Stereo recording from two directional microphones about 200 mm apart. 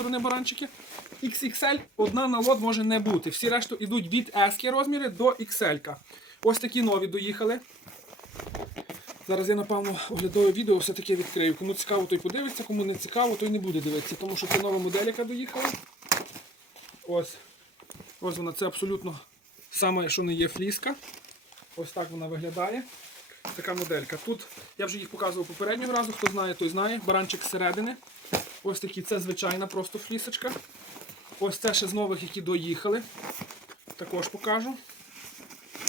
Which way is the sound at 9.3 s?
25° left (ahead or behind).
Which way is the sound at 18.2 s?
20° left (ahead or behind).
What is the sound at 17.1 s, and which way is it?
Speech, 30° left (ahead or behind).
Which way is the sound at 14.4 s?
15° left (ahead or behind).